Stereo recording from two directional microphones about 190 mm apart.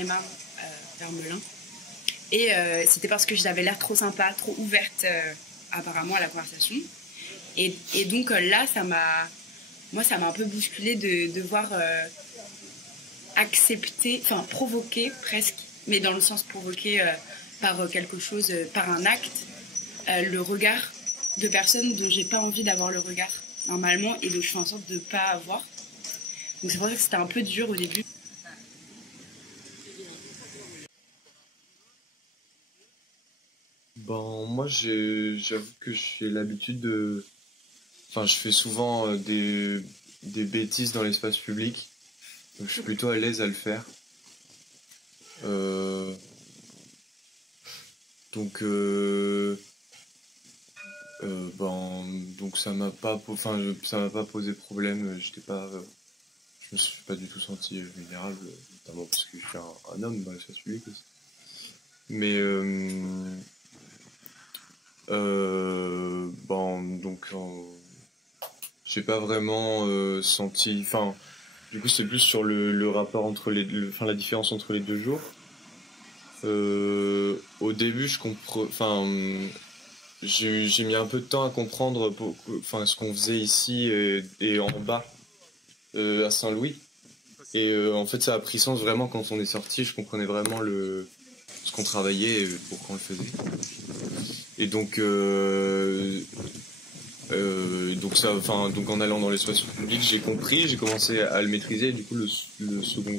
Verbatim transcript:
Emma euh, Vermelin. Et euh, c'était parce que j'avais l'air trop sympa, trop ouverte euh, apparemment à la conversation. Et, et donc euh, là, ça m'a, moi, ça m'a un peu bousculé de devoir euh, accepter, enfin provoquer presque, mais dans le sens provoquer euh, par quelque chose, euh, par un acte, euh, le regard de personnes dont j'ai pas envie d'avoir le regard normalement et dont je fais en sorte de pas avoir. Donc c'est pour ça que c'était un peu dur au début. Bon, moi j'avoue que j'ai l'habitude de... Enfin, je fais souvent euh, des, des bêtises dans l'espace public. Donc, je suis plutôt à l'aise à le faire. Euh... Donc, euh... Euh, ben, donc ça m'a pas, enfin, ça m'a pas posé problème. J'étais pas, euh, je me suis pas du tout senti vulnérable, notamment parce que je suis un, un homme dans l'espace public aussi. Mais euh, euh, bon, donc euh, j'ai pas vraiment euh, senti. Enfin, du coup, c'est plus sur le, le rapport entre les, enfin, la différence entre les deux jours. Euh, au début, je comprends, enfin. J'ai mis un peu de temps à comprendre pour, enfin, ce qu'on faisait ici et, et en bas euh, à Saint-Louis. Et euh, en fait, ça a pris sens vraiment quand on est sorti. Je comprenais vraiment le, ce qu'on travaillait et pourquoi on le faisait. Et donc, euh, euh, donc, ça, enfin, donc en allant dans l'espace public, j'ai compris, j'ai commencé à le maîtriser. Et du coup, le, le second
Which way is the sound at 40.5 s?
20° left (ahead or behind).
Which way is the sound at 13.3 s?
45° left (ahead or behind).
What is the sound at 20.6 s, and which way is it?
Speech, 40° left (ahead or behind).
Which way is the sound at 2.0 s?
45° left (ahead or behind).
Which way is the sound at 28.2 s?
Centre (ahead or behind).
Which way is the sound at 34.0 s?
30° left (ahead or behind).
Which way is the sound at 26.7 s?
40° left (ahead or behind).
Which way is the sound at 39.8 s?
Centre (ahead or behind).